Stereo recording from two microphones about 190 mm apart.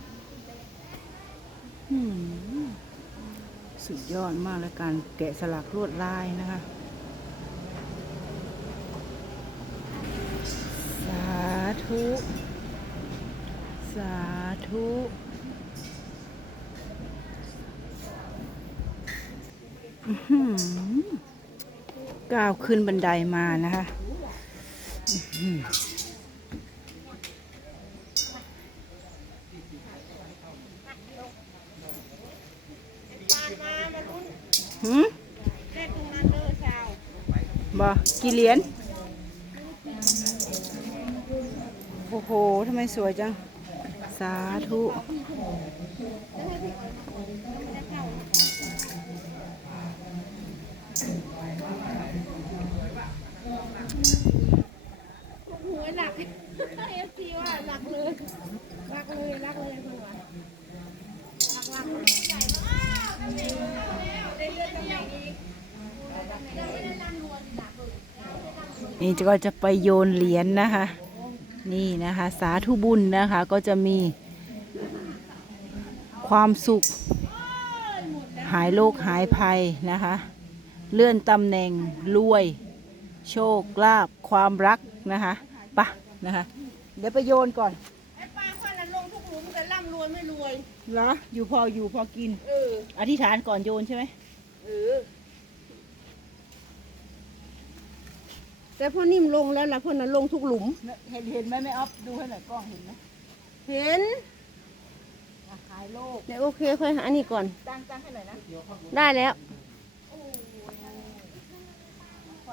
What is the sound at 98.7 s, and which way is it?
Speech, 55° right (ahead or behind).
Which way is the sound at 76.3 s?
15° right (ahead or behind).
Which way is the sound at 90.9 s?
50° right (ahead or behind).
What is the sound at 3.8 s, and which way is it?
A woman's voice, 10° right (ahead or behind).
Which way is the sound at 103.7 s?
20° left (ahead or behind).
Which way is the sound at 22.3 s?
5° left (ahead or behind).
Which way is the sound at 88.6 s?
35° right (ahead or behind).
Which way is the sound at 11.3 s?
5° left (ahead or behind).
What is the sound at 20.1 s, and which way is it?
Speech, 10° left (ahead or behind).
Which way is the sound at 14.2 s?
5° left (ahead or behind).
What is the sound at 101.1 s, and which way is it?
Speech, 20° right (ahead or behind).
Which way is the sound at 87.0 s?
20° right (ahead or behind).